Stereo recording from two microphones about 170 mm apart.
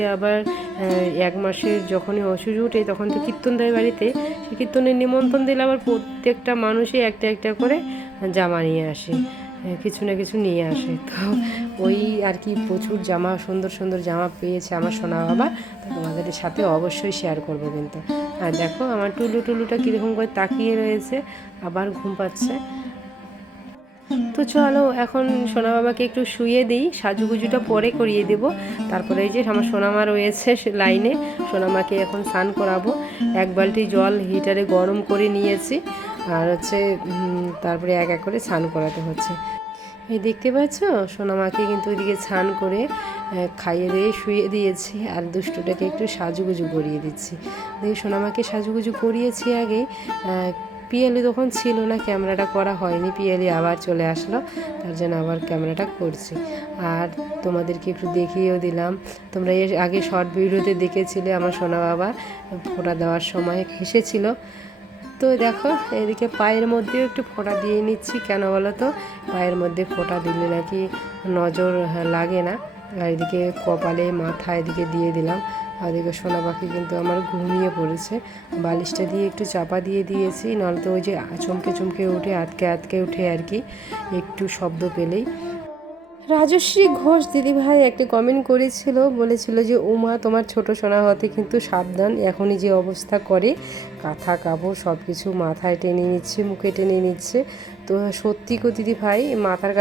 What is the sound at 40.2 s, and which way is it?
Speech, 20° right (ahead or behind).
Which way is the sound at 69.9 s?
Centre (ahead or behind).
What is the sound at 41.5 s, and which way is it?
Speech, centre (ahead or behind).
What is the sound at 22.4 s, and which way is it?
Speech, 5° left (ahead or behind).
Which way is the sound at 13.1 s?
20° right (ahead or behind).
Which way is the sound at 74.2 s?
20° right (ahead or behind).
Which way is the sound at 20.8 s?
40° left (ahead or behind).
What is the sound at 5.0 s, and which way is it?
Speech, centre (ahead or behind).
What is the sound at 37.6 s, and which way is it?
Speech, 20° right (ahead or behind).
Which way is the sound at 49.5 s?
5° right (ahead or behind).